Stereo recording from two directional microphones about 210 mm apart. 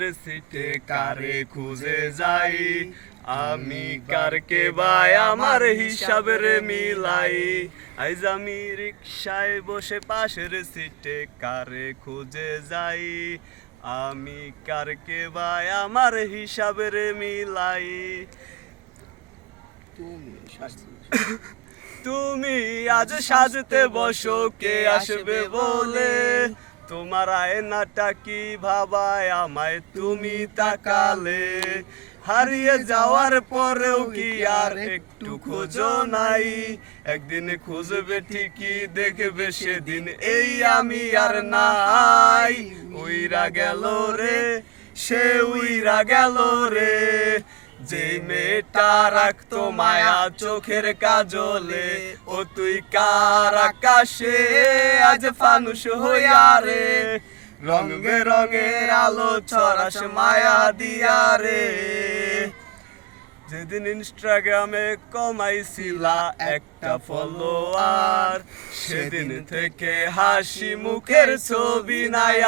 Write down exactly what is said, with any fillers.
সিটে কারে খুঁজে যাই আমি কারকে ভাই আমার হিসাবের মিলাই আজ আমি রিকশায় বসে পাশের সিটে কারে খুঁজে যাই আমি কারকে ভাই আমার হিসাবের মিলাই তুমি আজ সাজতে বসো কে আসবে বলে তোমার আয়নাটা কি ভাবায় আমায় তুমি তাকালে হারিয়ে যাওয়ার পরেও কি আর একটু খোঁজো নাই একদিন খুঁজবে ঠিকই দেখবে সেদিন এই আমি আর নাই উইরা গেল রে সে উইরা গেল রে যে মেয়েটা রাখতো মায়া চোখের কাজলে ও তুই কার আকাশে আজ ফানুষ হইয়া রে রঙে রঙের আলো ছড়াস মায়া দিয়া রে যেদিন ইনস্টাগ্রামে কমাইছিলা একটা ফলোয়ার সেদিন থেকে হাসি মুখের ছবি নাই।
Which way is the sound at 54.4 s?
25° right (ahead or behind).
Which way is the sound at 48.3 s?
5° right (ahead or behind).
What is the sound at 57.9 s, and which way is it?
Music, 5° right (ahead or behind).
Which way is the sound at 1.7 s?
5° left (ahead or behind).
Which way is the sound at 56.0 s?
25° right (ahead or behind).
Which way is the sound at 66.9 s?
40° right (ahead or behind).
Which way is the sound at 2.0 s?
15° right (ahead or behind).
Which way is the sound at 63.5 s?
5° right (ahead or behind).